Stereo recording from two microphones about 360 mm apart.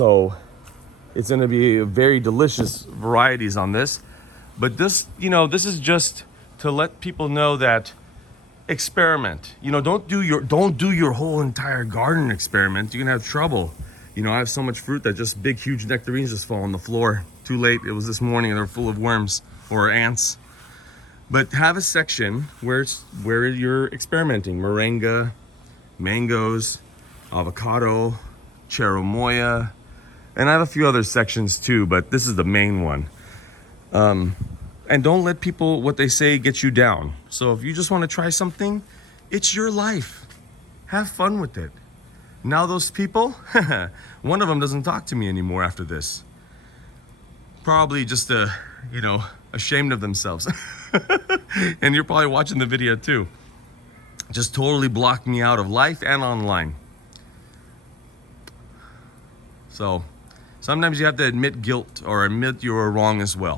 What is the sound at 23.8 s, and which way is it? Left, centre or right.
Speech, left.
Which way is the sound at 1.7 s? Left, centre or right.
Centre.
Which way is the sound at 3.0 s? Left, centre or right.
Centre.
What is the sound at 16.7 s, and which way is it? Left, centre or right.
Speech, centre.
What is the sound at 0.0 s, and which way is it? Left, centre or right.
Speech, centre.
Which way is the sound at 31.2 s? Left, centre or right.
Centre.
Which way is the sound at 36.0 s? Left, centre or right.
Centre.